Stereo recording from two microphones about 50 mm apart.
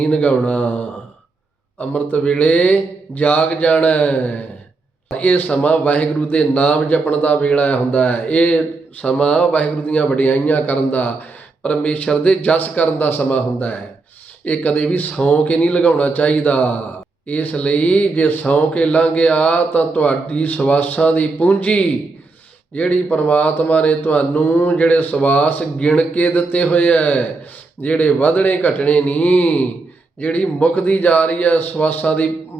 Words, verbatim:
ਗਾਉਣਾ। ਅੰਮ੍ਰਿਤ ਵੇਲੇ ਜਾਗ ਜਾਣਾ। ਇਹ ਸਮਾਂ ਵਾਹਿਗੁਰੂ ਦੇ ਨਾਮ ਜਪਣ ਦਾ ਵੇਲਾ ਹੁੰਦਾ ਹੈ। ਇਹ ਸਮਾਂ ਵਾਹਿਗੁਰੂ ਦੀਆਂ ਵਡਿਆਈਆਂ ਕਰਨ ਦਾ, ਪਰਮੇਸ਼ਰ ਦੇ ਜਸ ਕਰਨ ਦਾ ਸਮਾਂ ਹੁੰਦਾ ਹੈ। ਇਹ ਕਦੇ ਵੀ ਸੌਂ ਕੇ ਨਹੀਂ ਲਗਾਉਣਾ ਚਾਹੀਦਾ। ਇਸ ਲਈ ਜੇ ਸੌਂ ਕੇ ਲੰਘ ਗਿਆ ਤਾਂ ਤੁਹਾਡੀ ਸਵਾਸਾਂ ਦੀ ਪੂੰਜੀ ਜਿਹੜੀ ਪਰਮਾਤਮਾ ਨੇ ਤੁਹਾਨੂੰ ਜਿਹੜੇ ਸਵਾਸ ਗਿਣ ਕੇ ਦਿੱਤੇ ਹੋਏ ਹੈ, ਜਿਹੜੇ ਵਧਣੇ ਘਟਣੇ ਨਹੀਂ, ਜਿਹੜੀ ਮੁੱਕਦੀ ਜਾ ਰਹੀ ਹੈ ਸਵਾਸਾਂ ਦੀ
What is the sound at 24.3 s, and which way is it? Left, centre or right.
Speech, left.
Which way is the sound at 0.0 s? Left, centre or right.
Left.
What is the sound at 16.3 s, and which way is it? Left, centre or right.
Speech, left.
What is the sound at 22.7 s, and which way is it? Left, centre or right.
Speech, left.